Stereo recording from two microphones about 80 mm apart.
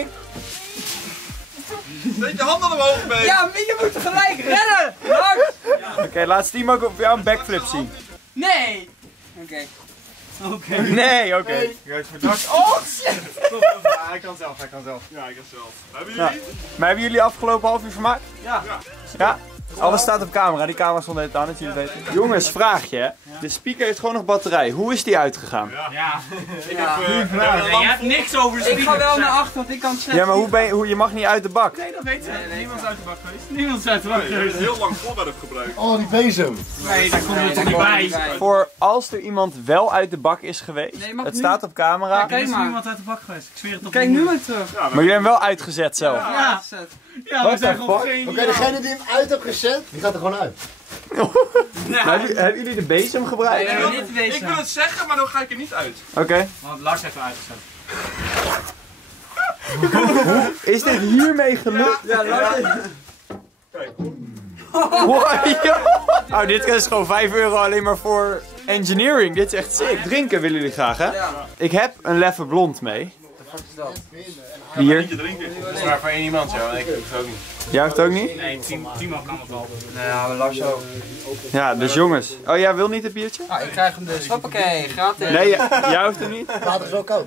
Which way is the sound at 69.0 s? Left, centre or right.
Centre.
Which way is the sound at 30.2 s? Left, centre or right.
Right.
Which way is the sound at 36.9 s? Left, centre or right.
Right.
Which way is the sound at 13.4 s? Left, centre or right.
Right.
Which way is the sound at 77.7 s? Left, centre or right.
Right.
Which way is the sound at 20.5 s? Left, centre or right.
Right.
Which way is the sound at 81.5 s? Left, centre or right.
Centre.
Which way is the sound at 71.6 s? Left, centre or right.
Centre.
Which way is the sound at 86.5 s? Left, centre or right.
Right.